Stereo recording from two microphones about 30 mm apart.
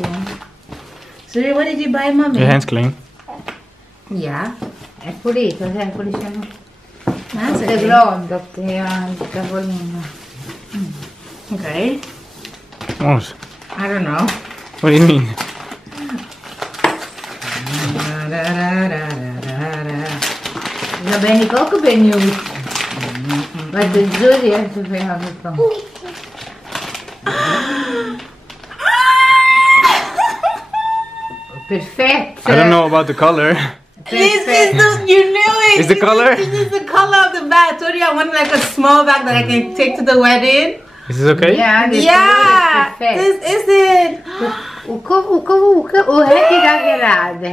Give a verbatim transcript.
So what did you buy, Mommy? Your hands clean. Yeah. E pulito, sai, pulisce. That's okay. Rondo che ha il capolino. Okay. What? I don't know. What do you mean? La bene poco ben io. Ma tu giuri e si fa tutto. Perfetto. I don't know about the color. This is the, you knew it. Is the this color? Is, this is the color of the bag. Told you I wanted like a small bag that I can take to the wedding. Is this okay? Yeah. This yeah. Is this is it.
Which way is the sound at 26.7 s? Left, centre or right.
Centre.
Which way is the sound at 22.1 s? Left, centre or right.
Centre.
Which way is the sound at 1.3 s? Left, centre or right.
Centre.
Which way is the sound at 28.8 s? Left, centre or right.
Centre.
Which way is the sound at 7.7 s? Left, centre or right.
Centre.